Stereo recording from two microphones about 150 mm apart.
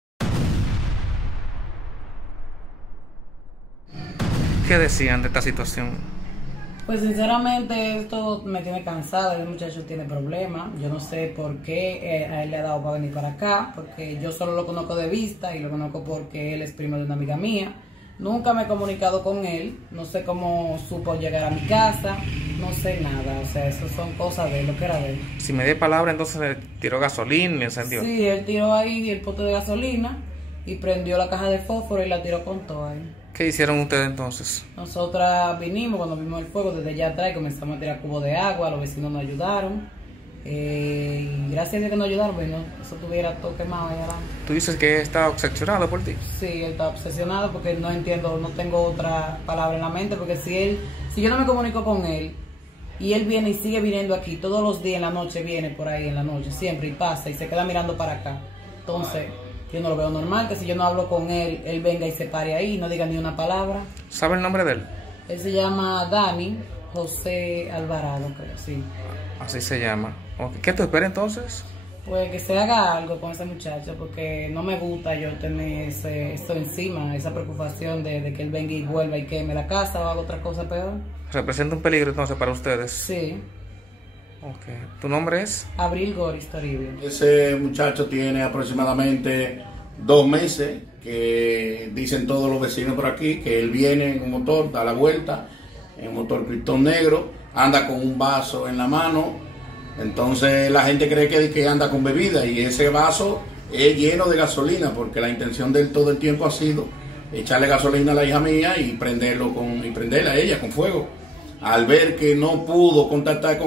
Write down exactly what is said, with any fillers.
¿Qué decían de esta situación? Pues sinceramente esto me tiene cansada, el muchacho tiene problemas, yo no sé por qué a él le ha dado para venir para acá, porque yo solo lo conozco de vista y lo conozco porque él es primo de una amiga mía. Nunca me he comunicado con él, no sé cómo supo llegar a mi casa, no sé nada, o sea, eso son cosas de él, lo que era de él. Si me di palabra, entonces le tiró gasolina y le encendió. Sí, él tiró ahí el pote de gasolina y prendió la caja de fósforo y la tiró con todo ahí. ¿Qué hicieron ustedes entonces? Nosotras vinimos, cuando vimos el fuego desde allá atrás, comenzamos a tirar cubos de agua, los vecinos nos ayudaron. Eh, y gracias a Dios que nos ayudaron, pues no, eso tuviera todo quemado ahí adelante. ¿Tú dices que está obsesionado por ti? Sí, él está obsesionado porque no entiendo, no tengo otra palabra en la mente, porque si él, si yo no me comunico con él, y él viene y sigue viniendo aquí, todos los días en la noche viene por ahí en la noche, siempre, y pasa, y se queda mirando para acá. Entonces, yo no lo veo normal, que si yo no hablo con él, él venga y se pare ahí, no diga ni una palabra. ¿Sabe el nombre de él? Él se llama Dani José Alvarado, creo, sí. Así se llama. ¿Qué te espera entonces? Pues que se haga algo con ese muchacho, porque no me gusta yo tener ese, eso encima, esa preocupación de, de que él venga y vuelva y queme la casa o haga otra cosa peor. ¿Representa un peligro entonces para ustedes? Sí. Ok. ¿Tu nombre es? Abril Goris Toribio. Ese muchacho tiene aproximadamente dos meses que dicen todos los vecinos por aquí que él viene en un motor, da la vuelta, en un motor Cristón negro, anda con un vaso en la mano. Entonces la gente cree que, que anda con bebida y ese vaso es lleno de gasolina, porque la intención de él todo el tiempo ha sido echarle gasolina a la hija mía y prenderlo con, y prenderla a ella con fuego. Al ver que no pudo contactar con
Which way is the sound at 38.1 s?
10° left (ahead or behind).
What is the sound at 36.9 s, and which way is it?
Speech, 40° left (ahead or behind).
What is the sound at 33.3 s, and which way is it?
Speech, 15° left (ahead or behind).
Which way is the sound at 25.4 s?
15° left (ahead or behind).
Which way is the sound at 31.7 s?
40° left (ahead or behind).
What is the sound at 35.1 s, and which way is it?
Speech, 35° left (ahead or behind).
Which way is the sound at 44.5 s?
15° left (ahead or behind).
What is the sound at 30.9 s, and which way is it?
Speech, 10° left (ahead or behind).